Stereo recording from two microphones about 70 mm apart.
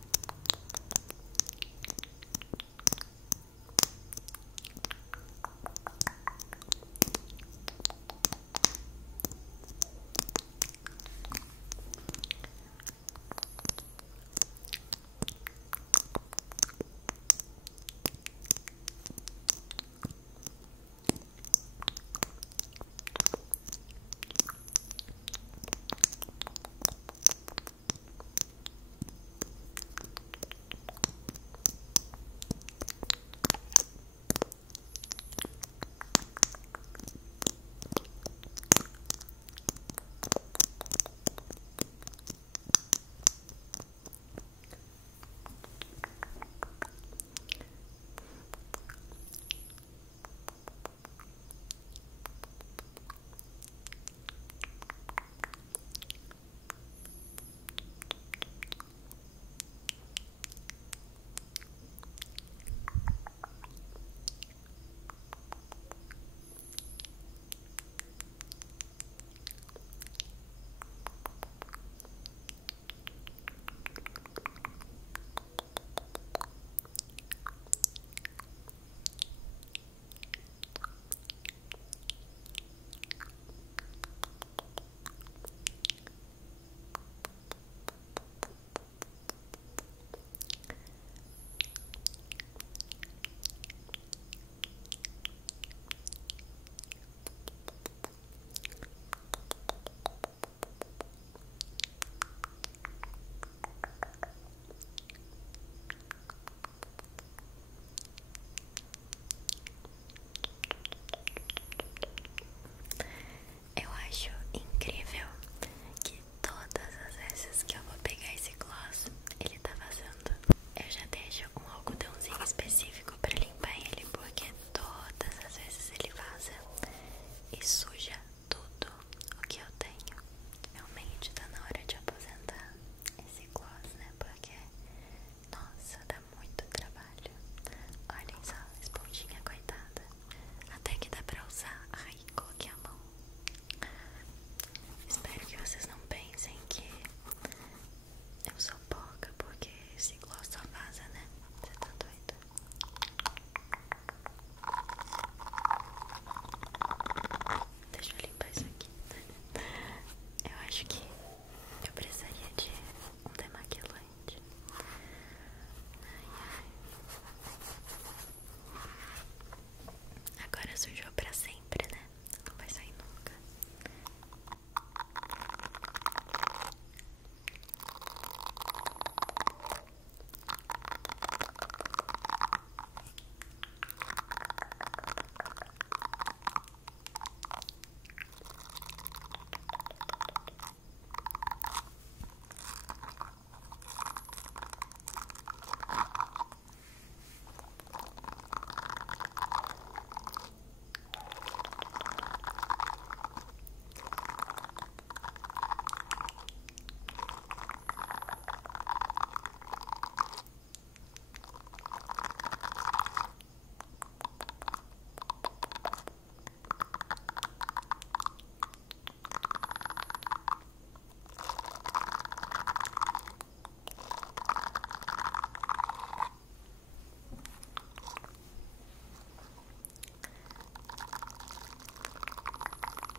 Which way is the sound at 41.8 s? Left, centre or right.
Left.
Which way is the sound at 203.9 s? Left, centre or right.
Left.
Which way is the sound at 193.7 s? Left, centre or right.
Right.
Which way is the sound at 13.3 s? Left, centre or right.
Right.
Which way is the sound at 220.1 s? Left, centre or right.
Left.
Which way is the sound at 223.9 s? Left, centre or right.
Left.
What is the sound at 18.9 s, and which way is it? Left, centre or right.
Mouse, centre.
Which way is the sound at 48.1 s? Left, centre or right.
Centre.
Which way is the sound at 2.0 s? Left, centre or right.
Centre.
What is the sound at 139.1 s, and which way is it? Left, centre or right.
Whispering, centre.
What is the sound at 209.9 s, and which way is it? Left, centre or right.
Chewing, left.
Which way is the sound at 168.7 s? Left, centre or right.
Right.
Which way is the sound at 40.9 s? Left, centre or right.
Left.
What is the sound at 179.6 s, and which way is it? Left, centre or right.
Crunch, right.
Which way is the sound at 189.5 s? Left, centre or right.
Right.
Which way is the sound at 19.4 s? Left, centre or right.
Centre.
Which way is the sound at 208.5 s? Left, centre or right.
Left.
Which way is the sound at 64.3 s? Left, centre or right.
Centre.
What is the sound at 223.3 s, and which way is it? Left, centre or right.
Chewing, centre.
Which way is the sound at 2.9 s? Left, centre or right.
Left.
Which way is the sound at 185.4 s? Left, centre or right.
Right.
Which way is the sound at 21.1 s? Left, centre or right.
Right.